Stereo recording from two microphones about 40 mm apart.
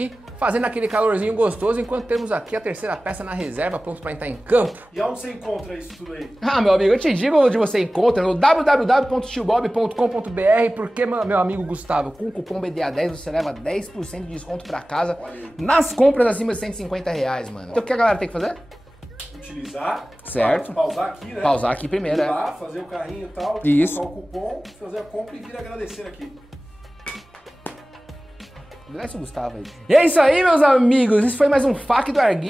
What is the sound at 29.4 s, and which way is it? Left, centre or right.
Speech, centre.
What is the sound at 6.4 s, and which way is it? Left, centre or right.
A man's voice, centre.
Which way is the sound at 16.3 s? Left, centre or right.
Left.